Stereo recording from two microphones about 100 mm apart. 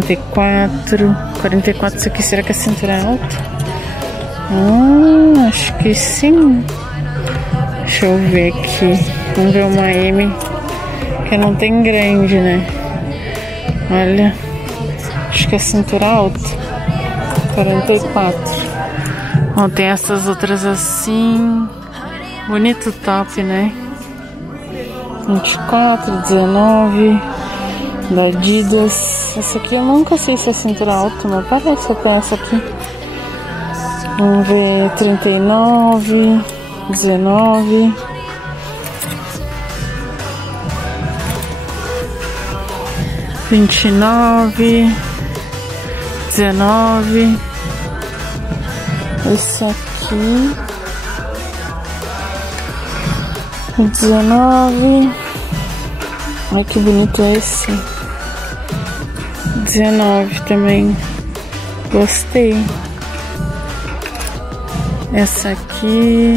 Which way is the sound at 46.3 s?
20° right (ahead or behind).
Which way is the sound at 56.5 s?
30° right (ahead or behind).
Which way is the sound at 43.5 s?
25° right (ahead or behind).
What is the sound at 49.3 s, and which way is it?
Music, 30° right (ahead or behind).